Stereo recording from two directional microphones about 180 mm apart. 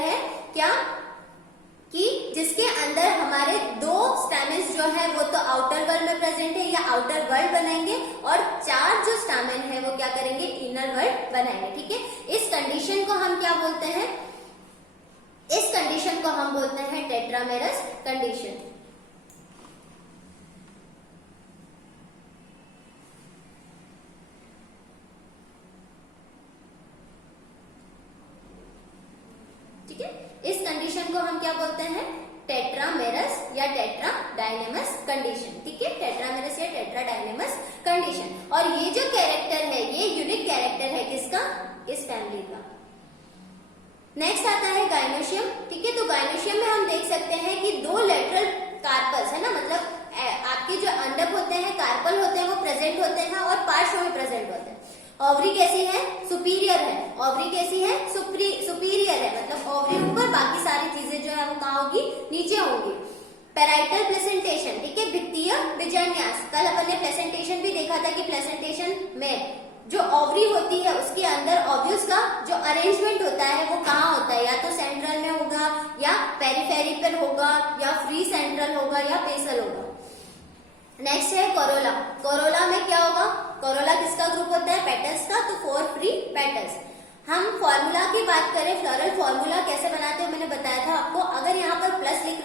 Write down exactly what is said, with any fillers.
है क्या कि जिसके अंदर हमारे दो स्टैमेन्स जो है वो तो आउटर वर्ल्ड में प्रेजेंट है या आउटर वर्ल्ड बनाएंगे और चार जो स्टैमेन है वो क्या करेंगे, इनर वर्ल्ड बनाएंगे। ठीक है, इस कंडीशन को हम क्या बोलते हैं, इस कंडीशन को हम बोलते हैं टेट्रामेरस कंडीशन। ठीक है, इस कंडीशन को हम क्या बोलते हैं, टेट्रामेरस या टेट्राडायनेमस कंडीशन। ठीक है, टेट्रामेरस या टेट्राडायनेमस कंडीशन। और ये जो कैरेक्टर है ये यूनिक कैरेक्टर है किसका, इस फैमिली का। नेक्स्ट आता है गायनोशियम। ठीक है, तो गायनोशियम में हम देख सकते हैं कि दो लेटरल कार्पल्स है ना, मतलब आपके जो अंडक होते हैं, कार्पल होते हैं, वो प्रेजेंट होते हैं और पार्श्व में प्रेजेंट होते हैं। ओवरी कैसी है, सुपीरियर है। ओवरी कैसी है, सुपीरियर है, मतलब ओवरी ऊपर, बाकी सारी चीजें जो है वो कहाँ होगी, नीचे होंगी। Parietal placentation. ठीक है, भित्तीय बीजान्यास। कल अपन ने प्लेसेंटेशन भी देखा था कि प्लेसेंटेशन में जो ओवरी होती है उसके अंदर ओव्यूल्स का जो अरेंजमेंट होता है वो कहाँ होता है, या तो सेंट्रल में होगा या पेरिफेरी पर होगा या फ्री सेंट्रल होगा या बेसल होगा। नेक्स्ट है कोरोला। कोरोला में क्या होगा, कोरोला किसका ग्रुप होता है, पेटल्स का, तो फोर फ्री पेटल्स। हम फॉर्मूला की बात करें, फ्लोरल फॉर्मूला कैसे बनाते हैं मैंने बताया था आपको। अगर यहाँ पर प्लस लिख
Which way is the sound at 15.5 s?
15° right (ahead or behind).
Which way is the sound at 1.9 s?
15° right (ahead or behind).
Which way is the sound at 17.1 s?
15° right (ahead or behind).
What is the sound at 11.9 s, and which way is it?
Music, 15° right (ahead or behind).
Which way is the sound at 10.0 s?
15° right (ahead or behind).